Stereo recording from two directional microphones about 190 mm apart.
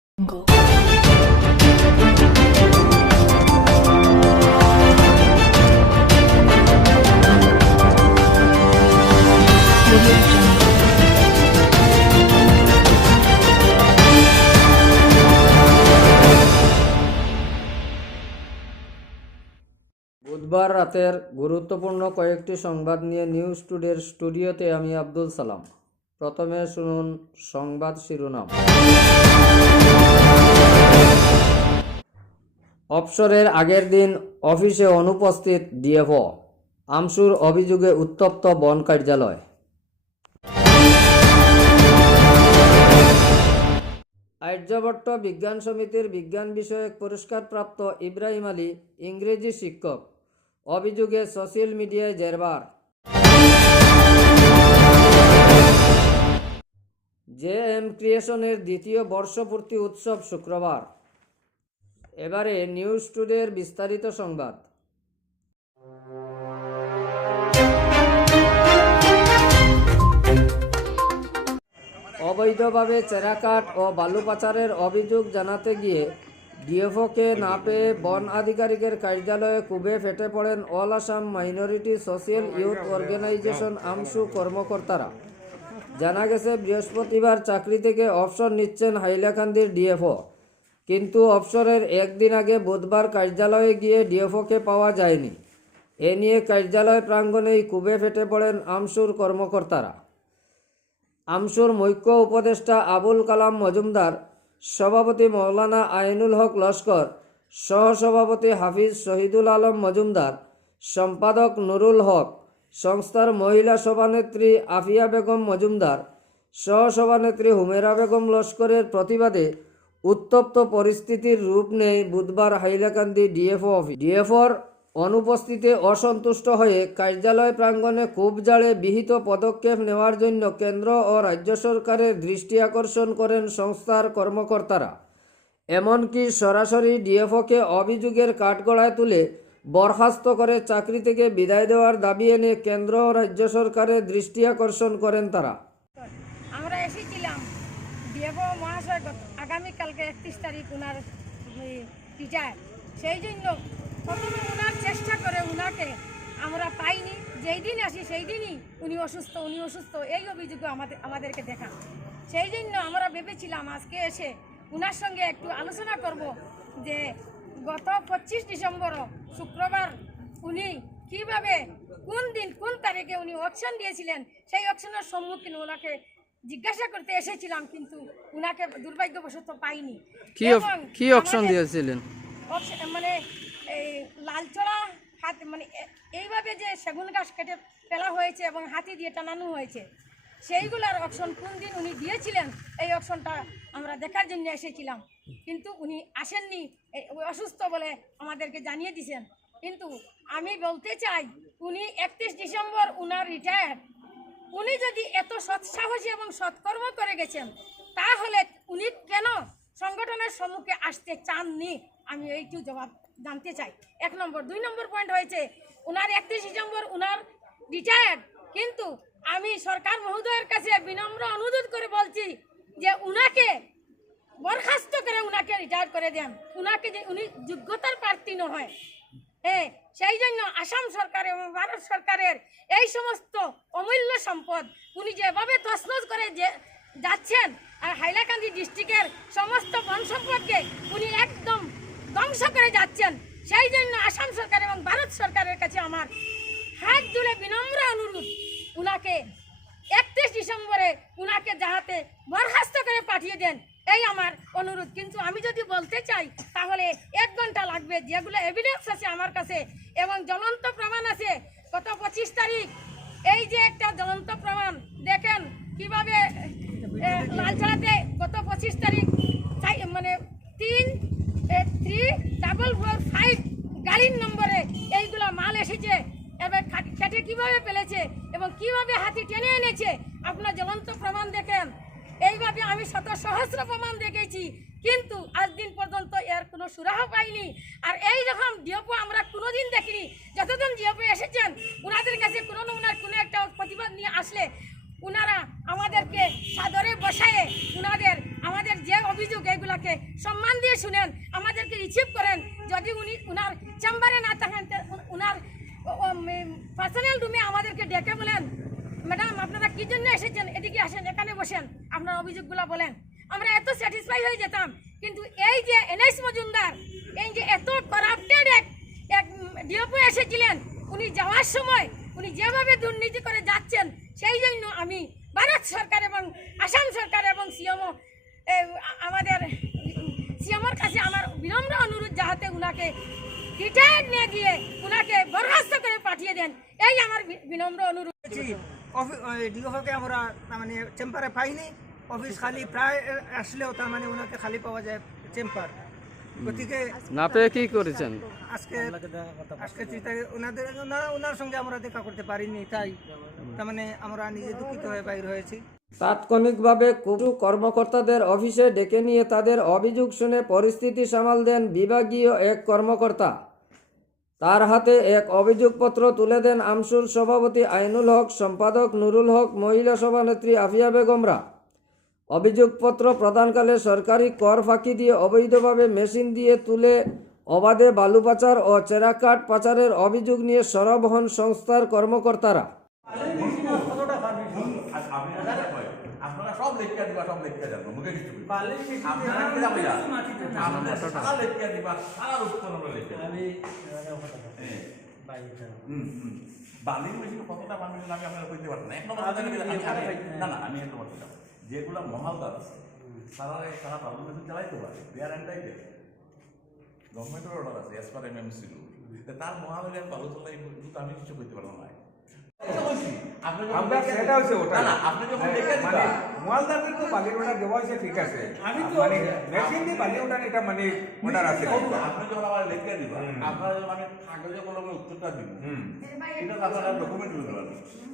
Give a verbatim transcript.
বুধবার রাতের গুরুত্বপূর্ণ কয়েকটি সংবাদ নিয়ে নিউজ টুডের স্টুডিওতে আমি আব্দুল সালাম। প্রথমে শুনুন সংবাদ শিরোনাম। অবসরের আগের দিন অফিসে অনুপস্থিত ডিএফও, আমসুর অভিযোগে উত্তপ্ত বন কার্যালয়। আর্যভট্ট বিজ্ঞান সমিতির বিজ্ঞান বিষয়ক পুরস্কারপ্রাপ্ত ইব্রাহিম আলী ইংরেজি শিক্ষক, অভিযোগে সোশ্যাল মিডিয়ায় জেরবার। জে এম ক্রিয়েশনের দ্বিতীয় বর্ষপূর্তি উৎসব শুক্রবার। এবারে নিউজ টুডের বিস্তারিত সংবাদ। অবৈধভাবে চেরাকাট ও বালু পাচারের অভিযোগ জানাতে গিয়ে ডিএফওকে না পেয়ে বন আধিকারিকের কার্যালয়ে কুবে ফেটে পড়েন all Assam minority social youth organisation AMSU কর্মকর্তারা। জানা গেছে, বৃহস্পতিবার চাকরি থেকে অবসর নিচ্ছেন হাইলাকান্দির ডিএফও, কিন্তু অবসরের একদিন আগে বুধবার কার্যালয়ে গিয়ে ডিএফওকে পাওয়া যায়নি। এ নিয়ে কার্যালয় প্রাঙ্গণেই কুবে ফেটে পড়েন আমসুর কর্মকর্তারা। আমসুর মুখ্য উপদেষ্টা আবুল কালাম মজুমদার, সভাপতি মৌলানা আইনুল হক লস্কর, সহসভাপতি হাফিজ শহীদুল আলম মজুমদার, সম্পাদক নুরুল হক, সংস্থার মহিলা সভানেত্রী আফিয়া বেগম মজুমদার, সহসভানেত্রী হুমেরা বেগম লস্করের প্রতিবাদে উত্তপ্ত পরিস্থিতির রূপ নেয় বুধবার হাইলাকান্দি ডিএফও অফিস। ডিএফওর অনুপস্থিতিতে অসন্তুষ্ট হয়ে কার্যালয় প্রাঙ্গণে কূপ জালে বিহিত পদক্ষেপ নেওয়ার জন্য কেন্দ্র ও রাজ্য সরকারের দৃষ্টি আকর্ষণ করেন সংস্থার কর্মকর্তারা। এমনকি সরাসরি ডিএফওকে অভিযোগের কাঠগড়ায় তুলে বরখাস্ত করে চাকরি থেকে বিদায় দেওয়ার দাবি এনে কেন্দ্র ও রাজ্য সরকারের দৃষ্টি আকর্ষণ করেন তারা। আমরা এসেছিলাম ডিএফও মহাশয় আগামীকালকে একত্রিশ তারিখ ওনার রিটায়ার, সেই জন্য প্রথমে ওনার চেষ্টা করে ওনাকে আমরা পাইনি। যেই দিন আসি সেই দিনই উনি অসুস্থ উনি অসুস্থ এই অভিযোগ আমাদের আমাদেরকে দেখান। সেই জন্য আমরা ভেবেছিলাম আজকে এসে ওনার সঙ্গে একটু আলোচনা করব যে গত পঁচিশ ডিসেম্বর শুক্রবার উনি কিভাবে কোন দিন কোন তারিখে উনি অকশন দিয়েছিলেন, সেই অকশনের সম্মুখীন ওনাকে জিজ্ঞাসা করতে এসেছিলাম, কিন্তু ওনাকে দুর্ভাগ্যবশত পাইনি। কি অকশন দিয়েছিলেন? মানে এই লালচড়া হাত, মানে এইভাবে যে সেগুন গাছ কেটে ফেলা হয়েছে এবং হাতি দিয়ে টানানো হয়েছে, সেইগুলোর অকশন কোন দিন উনি দিয়েছিলেন এই অকশনটা আমরা দেখার জন্য এসেছিলাম, কিন্তু উনি আসেননি, অসুস্থ বলে আমাদেরকে জানিয়ে দিয়েছেন। কিন্তু আমি বলতে চাই উনি একত্রিশ ডিসেম্বর উনার রিটায়ার, উনি যদি এত সৎসাহসী এবং সৎকর্ম করে গেছেন তাহলে উনি কেন সংগঠনের সম্মুখে আসতে চাননি, আমি এইটু জবাব জানতে চাই। এক নম্বর। দুই নম্বর পয়েন্ট হয়েছে উনার একত্রিশ ডিসেম্বর উনার রিটায়ার্ড, কিন্তু আমি সরকার মহোদয়ের কাছে বিনম্র অনুরোধ করে বলছি যে উনাকে বরখাস্ত করে উনাকে রিটায়ার করে দেন, উনাকে যে উনি যোগ্যতার প্রার্থী নয়। হ্যাঁ, সেই জন্য আসাম সরকার এবং ভারত সরকারের এই সমস্ত অমূল্য সম্পদ উনি যেভাবে তছনছ করে যে যাচ্ছেন, আর হাইলাকান্দি ডিস্ট্রিক্টের সমস্ত বন সম্পদকে উনি একদম ধ্বংস করে যাচ্ছেন। সেই জন্য আসাম সরকার এবং ভারত সরকারের কাছে আমার হাত জুড়ে বিনম্র অনুরোধ, উনাকে একত্রিশ ডিসেম্বরে উনাকে যাহাতে বরখাস্ত করে পাঠিয়ে দেন, এই আমার অনুরোধ। কিন্তু আমি যদি বলতে চাই তাহলে এক ঘন্টা লাগবে। যেগুলো এভিডেন্স আছে আমার কাছে এবং জ্বলন্ত প্রমাণ আছে, গত পঁচিশ তারিখ এই যে একটা জ্বলন্ত প্রমাণ দেখেন কিভাবে লালছড়াতে গত পঁচিশ তারিখ মানে তিন থ্রি ডাবল ফোর ফাইভ গাড়ির নম্বরে এইগুলো মাল এসেছে, এবার কেটে কীভাবে ফেলেছে এবং কিভাবে হাতি টেনে এনেছে আপনার জ্বলন্ত প্রমাণ দেখেন। এইভাবে আমি শত সহস্র প্রমাণ দেখেছি, কিন্তু আজ দিন পর্যন্ত এর কোনো সুরাহা পাইনি। আর এই রকম ডিওপো আমরা কোনোদিন দেখিনি। যতদিন ডিওপো এসেছেন ওনাদের কাছে কোনো না ওনার কোনো একটা প্রতিবাদ নিয়ে আসলে ওনারা আমাদেরকে সাদরে বসায়ে ওনাদের আমাদের যে অভিযোগ এগুলোকে সম্মান দিয়ে শুনেন, আমাদেরকে রিসিভ করেন। যদি উনি ওনার চেম্বারে না থাকেন, ওনার পার্সোনাল রুমে আমাদেরকে ডেকে বলেন, ম্যাডাম আপনারা কী জন্য এসেছেন, এদিকে আসেন, এখানে বসেন, আপনার অভিযোগগুলো বলেন। আমরা এত স্যাটিসফাই হয়ে যেতাম। কিন্তু এই যে এনএস মজুমদার এই যে এত করাপ্টেড এক এক ডিওপি এসেছিলেন, উনি যাওয়ার সময় উনি যেভাবে দুর্নীতি করে যাচ্ছেন, সেই জন্য আমি ভারত সরকার এবং আসাম সরকার এবং সিএমও আমাদের সিএমওর কাছে আমার বিনম্র অনুরোধ, যাহাতে উনাকে রিটায়ার্ড নিয়ে গিয়ে উনাকে বরখাস্ত করে পাঠিয়ে দেন, এই আমার বিনম্র অনুরোধ। ডিওকে আমরা মানে চেম্বারে পাইনি, অফিস খালি, প্রায় আসলেও তার মানে ওনাকে খালি পাওয়া যায় চেম্বার। গতিকে না পেয়ে কি করেছেন আজকে আজকে ওনাদের ওনার সঙ্গে আমরা দেখা করতে পারিনি, তাই তার মানে আমরা নিজে দুঃখিত হয়ে বাইর হয়েছি। তাৎক্ষণিকভাবে কুটু কর্মকর্তাদের অফিসে ডেকে নিয়ে তাদের অভিযোগ শুনে পরিস্থিতি সামাল দেন বিভাগীয় এক কর্মকর্তা। তার হাতে এক অভিযোগপত্র তুলে দেন আমসুর সভাপতি আইনুল হক, সম্পাদক নুরুল হক, মহিলা সভানেত্রী আফিয়া বেগমরা। অভিযোগপত্র প্রদানকালে সরকারি কর ফাঁকি দিয়ে অবৈধভাবে মেশিন দিয়ে তুলে অবাধে বালু পাচার ও চেরাকাঠ পাচারের অভিযোগ নিয়ে সরব হন সংস্থার কর্মকর্তারা। যেগুলো মহালদার আছে তারা তারা বালু মেশিন চালাইতে পারে, দেয়ার এন্টাইতে গভর্নমেন্টের অর্ডার আছে এস পার এমএমসি রুল, তার মহাল হলে বালু চালাই কিন্তু আমি কিছু করতে পারলাম না। আপনি যখন মহালদার তো বালির অর্ডার দেওয়া হয়েছে, ঠিক আছে, আমি তো মানে মেশিন দিয়ে বালি ওঠান এটা মানে অর্ডার আছে। আপনি যখন আবার লেখা দিবা, আপনারা যখন আমি কাগজে কলমে উত্তরটা দিব, এটা আপনারা ডকুমেন্ট দিতে পারবেন।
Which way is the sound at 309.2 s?
5° left (ahead or behind).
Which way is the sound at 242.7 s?
5° left (ahead or behind).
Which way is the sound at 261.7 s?
15° left (ahead or behind).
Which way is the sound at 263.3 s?
10° left (ahead or behind).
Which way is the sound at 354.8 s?
5° right (ahead or behind).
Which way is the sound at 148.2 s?
5° left (ahead or behind).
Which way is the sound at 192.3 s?
10° left (ahead or behind).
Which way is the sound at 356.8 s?
30° left (ahead or behind).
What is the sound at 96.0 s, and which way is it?
Speech, 30° left (ahead or behind).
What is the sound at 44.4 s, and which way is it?
A man's voice, 30° left (ahead or behind).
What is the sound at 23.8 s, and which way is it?
A man's voice, 30° left (ahead or behind).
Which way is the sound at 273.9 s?
10° left (ahead or behind).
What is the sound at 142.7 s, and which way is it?
Speech, 30° left (ahead or behind).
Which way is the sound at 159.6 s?
10° left (ahead or behind).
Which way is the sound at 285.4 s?
5° left (ahead or behind).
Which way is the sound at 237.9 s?
5° left (ahead or behind).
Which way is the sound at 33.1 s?
25° left (ahead or behind).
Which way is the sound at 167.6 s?
5° left (ahead or behind).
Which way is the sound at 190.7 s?
5° left (ahead or behind).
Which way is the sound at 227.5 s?
Centre (ahead or behind).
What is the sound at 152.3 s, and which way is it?
A woman's voice, 5° left (ahead or behind).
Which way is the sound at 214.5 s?
Centre (ahead or behind).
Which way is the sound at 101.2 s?
25° left (ahead or behind).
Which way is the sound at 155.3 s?
5° left (ahead or behind).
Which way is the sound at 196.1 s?
5° left (ahead or behind).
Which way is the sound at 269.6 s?
5° left (ahead or behind).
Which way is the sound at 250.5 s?
5° left (ahead or behind).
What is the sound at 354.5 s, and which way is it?
Speech, 10° left (ahead or behind).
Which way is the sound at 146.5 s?
5° left (ahead or behind).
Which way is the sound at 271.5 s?
5° left (ahead or behind).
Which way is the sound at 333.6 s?
5° left (ahead or behind).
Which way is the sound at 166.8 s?
5° left (ahead or behind).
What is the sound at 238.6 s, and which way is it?
A woman's voice, centre (ahead or behind).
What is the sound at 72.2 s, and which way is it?
Speech, 25° left (ahead or behind).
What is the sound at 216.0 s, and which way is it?
A woman's voice, 5° left (ahead or behind).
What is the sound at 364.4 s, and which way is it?
Speech, 30° left (ahead or behind).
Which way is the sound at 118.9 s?
25° left (ahead or behind).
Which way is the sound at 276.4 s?
5° left (ahead or behind).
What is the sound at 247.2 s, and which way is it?
A woman's voice, 5° left (ahead or behind).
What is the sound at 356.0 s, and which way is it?
Speech, 30° left (ahead or behind).